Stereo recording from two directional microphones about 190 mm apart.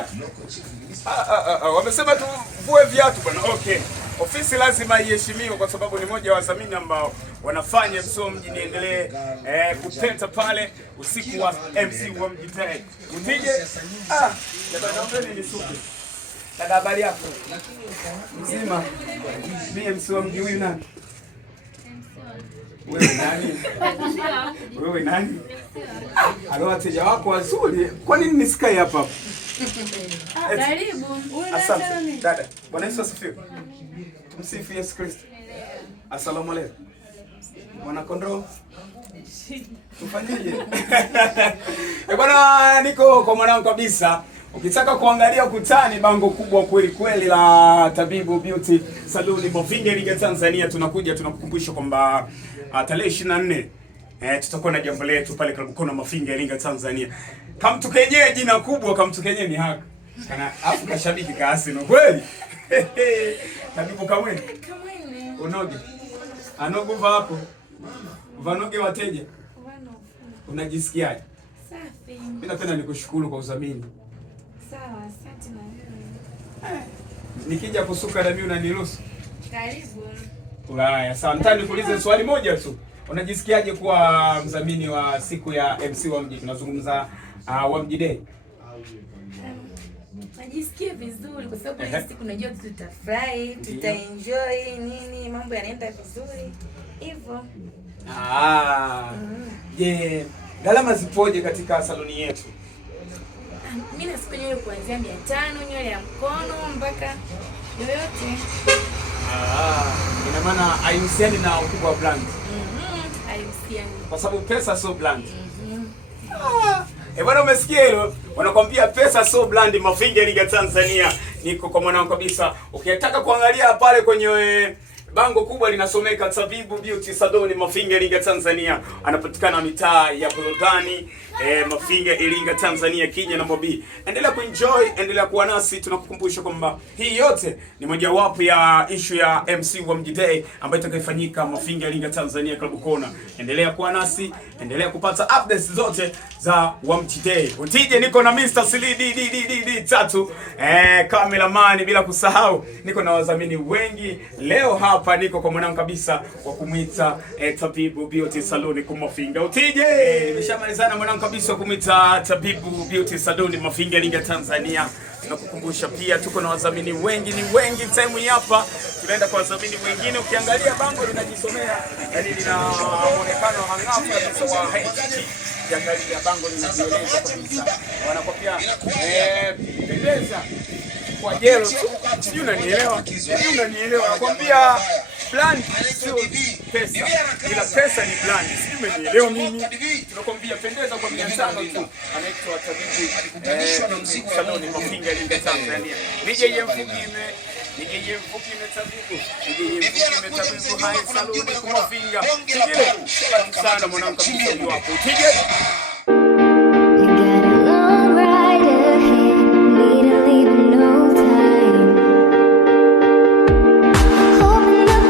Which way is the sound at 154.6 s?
5° left (ahead or behind).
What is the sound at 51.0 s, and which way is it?
Speech, 30° left (ahead or behind).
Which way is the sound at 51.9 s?
5° left (ahead or behind).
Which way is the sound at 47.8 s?
10° left (ahead or behind).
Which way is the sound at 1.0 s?
Centre (ahead or behind).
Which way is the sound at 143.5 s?
5° left (ahead or behind).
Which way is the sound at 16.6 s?
Centre (ahead or behind).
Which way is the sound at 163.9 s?
Centre (ahead or behind).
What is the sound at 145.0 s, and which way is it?
Speech, 10° left (ahead or behind).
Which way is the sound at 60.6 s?
5° left (ahead or behind).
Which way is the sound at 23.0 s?
Centre (ahead or behind).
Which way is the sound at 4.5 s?
Centre (ahead or behind).